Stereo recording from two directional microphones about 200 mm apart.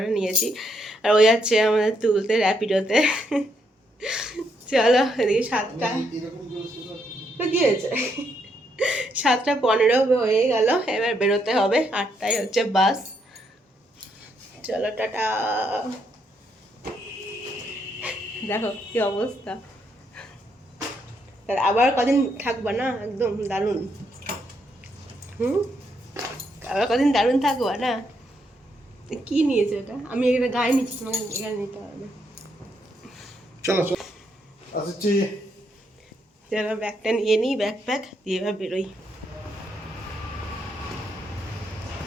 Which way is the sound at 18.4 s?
10° left (ahead or behind).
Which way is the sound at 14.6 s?
5° right (ahead or behind).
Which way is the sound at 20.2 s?
5° left (ahead or behind).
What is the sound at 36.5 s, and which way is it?
Speech, 5° right (ahead or behind).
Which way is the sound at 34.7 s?
50° left (ahead or behind).